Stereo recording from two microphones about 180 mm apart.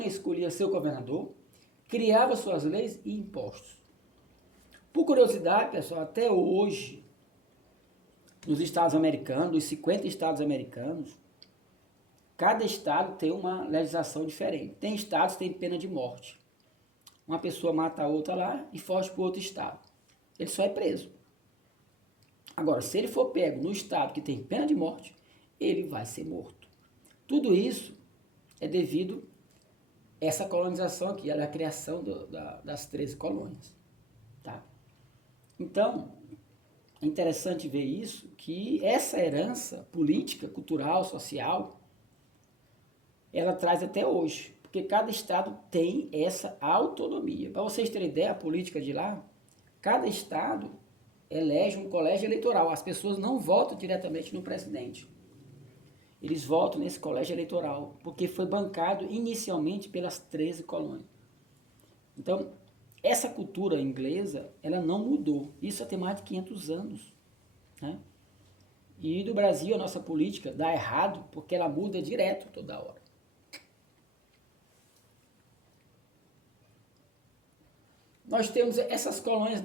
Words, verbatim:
escolhia seu governador, criava suas leis e impostos. Por curiosidade, pessoal, até hoje, nos Estados americanos, dos cinquenta estados americanos, cada estado tem uma legislação diferente. Tem estados que têm pena de morte. Uma pessoa mata a outra lá e foge para outro estado. Ele só é preso. Agora, se ele for pego no estado que tem pena de morte, ele vai ser morto. Tudo isso é devido a essa colonização aqui, a criação do, da, das treze colônias. Tá? Então, é interessante ver isso, que essa herança política, cultural, social, ela traz até hoje, porque cada estado tem essa autonomia. Para vocês terem ideia, a política de lá, cada estado elege um colégio eleitoral. As pessoas não votam diretamente no presidente. Eles votam nesse colégio eleitoral, porque foi bancado inicialmente pelas treze colônias. Então, essa cultura inglesa, ela não mudou. Isso há tem mais de quinhentos anos. Né? E do Brasil, a nossa política dá errado, porque ela muda direto toda hora. Nós temos essas colônias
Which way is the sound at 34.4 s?
40° right (ahead or behind).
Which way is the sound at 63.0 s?
40° right (ahead or behind).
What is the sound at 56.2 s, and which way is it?
Speech, 40° right (ahead or behind).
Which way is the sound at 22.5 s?
45° right (ahead or behind).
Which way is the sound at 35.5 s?
40° right (ahead or behind).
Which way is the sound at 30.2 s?
55° right (ahead or behind).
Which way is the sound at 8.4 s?
40° right (ahead or behind).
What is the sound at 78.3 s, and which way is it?
Speech, 50° right (ahead or behind).